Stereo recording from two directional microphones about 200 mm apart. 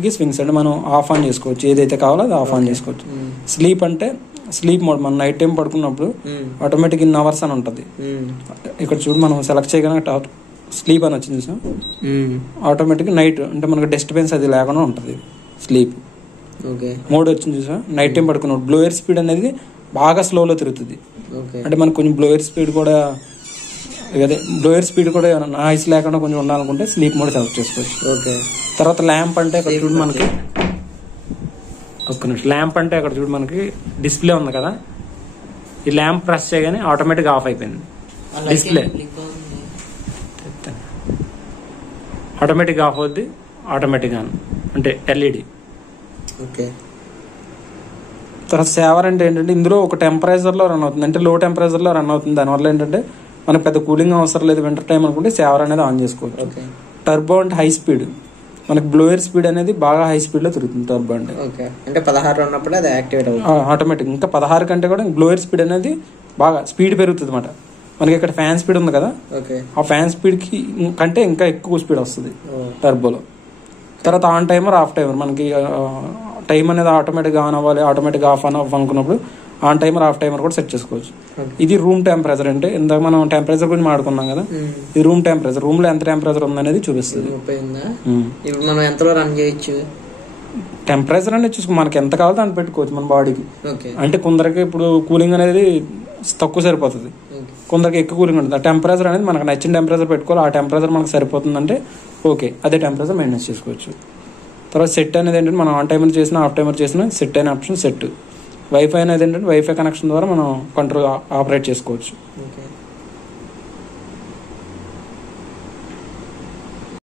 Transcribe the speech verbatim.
Swings అంటే మనం of on చేసుకోవచ్చు, ఏదైతే కావాలో అది ఆఫ్ ఆన్ చేసుకోవచ్చు. స్లీప్ అంటే స్లీప్ మోడ్, మనం నైట్ టైం పడుకున్నప్పుడు ఆటోమేటిక్ ఇన్ అవర్స్ అని ఉంటుంది. ఇక్కడ చూడు మనం సెలెక్ట్ చేయగానే స్లీప్ అని వచ్చింది చూసాం, ఆటోమేటిక్ నైట్ అంటే మనకు డిస్టర్బెన్స్ అది లేకుండా ఉంటుంది. స్లీప్ మోడ్ వచ్చింది చూసా, నైట్ టైం పడుకున్నప్పుడు బ్లోయర్ స్పీడ్ అనేది బాగా స్లోలో తిరుగుతుంది. అంటే మనకు కొంచెం బ్లోయర్ స్పీడ్ కూడా అదే బ్లోయర్ స్పీడ్ కూడా నాయిస్ లేకుండా కొంచెం ఉండాలనుకుంటే స్లీప్ మోడ్ సెలెక్ట్ చేసుకోవచ్చు. ఓకే. తర్వాత ల్యాంప్ అంటే అక్కడ చూడు మనకి ఒక్క నిమిషం, ల్యాంప్ అంటే అక్కడ చూడు మనకి డిస్ప్లే ఉంది కదా, ఈ ల్యాంప్ ప్రెస్ చేయగానే ఆటోమేటిక్ ఆఫ్ అయిపోయింది డిస్ప్లే, ఆటోమేటిక్ ఆఫ్ అవుద్ది, ఆటోమేటిక్ ఆన్ అంటే ఎల్ఈడి. ఓకే. తర్వాత సేవర్ అంటే ఏంటంటే ఇందులో ఒక టెంపరేచర్లో రన్ అవుతుంది, అంటే లో టెంపరేచర్లో రన్ అవుతుంది. దానివల్ల ఏంటంటే మనకు పెద్ద కూలింగ్ అవసరం లేదు వింటర్ టైం అనుకుంటే సేవర్ అనేది ఆన్ చేసుకోవచ్చు. ఓకే. టర్బో అంటే హై స్పీడ్, మనకి బ్లోయర్ స్పీడ్ అనేది బాగా హై స్పీడ్ లో తిరుగుతుంది టర్బో అంటే. ఓకే. అంటే పదహారు ఉన్నప్పుడు అది యాక్టివేట్ అవుతుంది ఆటోమేటిక్. ఇంకా పదహారు కంటే కూడా బ్లోయర్ స్పీడ్ అనేది బాగా స్పీడ్ పెరుగుతుంది అన్నమాట. మనకి ఇక్కడ ఫ్యాన్ స్పీడ్ ఉంది కదా, ఆ ఫ్యాన్ స్పీడ్ కి కంటే ఇంకా ఎక్కువ స్పీడ్ వస్తుంది టర్బోలో. తర్వాత ఆన్ టైమర్ ఆఫ్ టైమర్, మనకి టైం అనేది ఆటోమేటిక్ ఆన్ అవ్వాలి, ఆటోమేటిక్ ఆఫ్ ఆన్ ఆఫ్ అనుకున్నప్పుడు ఆన్ టైమర్ ఆఫ్ టైమర్ కూడా సెట్ చేసుకోవచ్చు. ఇది రూమ్ టెంపరేచర్, అంటే ఇందాక మనం టెంపరేచర్ గురించి మాట్లాడుకున్నాం కదా, ఇది రూమ్ టెంపరేచర్, రూమ్ లో ఎంత టెంపరేచర్ ఉందనేది చూపిస్తుంది. మనం ఎంతలో రన్ చేయొచ్చు టెంపరేచర్ అనేది చూసుకో, మనకి ఎంత కావాలో దాన్ని పెట్టుకోవచ్చు మన బాడీకి. అంటే కొందరికి ఇప్పుడు కూలింగ్ అనేది తక్కువ సరిపోతుంది, కొందరికి ఎక్కువ కూలింగ్ ఉంటుంది. ఆ టెంపరేచర్ అనేది మనకు నచ్చిన టెంపరేచర్ పెట్టుకోవాలి, ఆ టెంపరేచర్ మనకు సరిపోతుందంటే ఓకే అదే టెంపరేచర్ మెయింటైన్ చేసుకోవచ్చు. తర్వాత సెట్ అనేది ఏంటంటే మనం ఆన్ టైమర్ చేసినా ఆఫ్ టైమర్ చేసినా సెట్ అనే ఆప్షన్ సెట్. వైఫై అనేది ఏంటంటే వైఫై కనెక్షన్ ద్వారా మనం కంట్రోల్ ఆపరేట్ చేసుకోవచ్చు.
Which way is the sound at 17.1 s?
Centre (ahead or behind).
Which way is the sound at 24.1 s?
Centre (ahead or behind).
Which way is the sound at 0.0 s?
Centre (ahead or behind).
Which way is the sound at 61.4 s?
55° right (ahead or behind).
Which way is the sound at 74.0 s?
5° right (ahead or behind).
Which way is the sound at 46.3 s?
55° right (ahead or behind).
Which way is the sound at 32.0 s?
10° right (ahead or behind).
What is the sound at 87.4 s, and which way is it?
Speech, 50° right (ahead or behind).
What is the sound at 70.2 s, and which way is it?
A man's voice, 5° right (ahead or behind).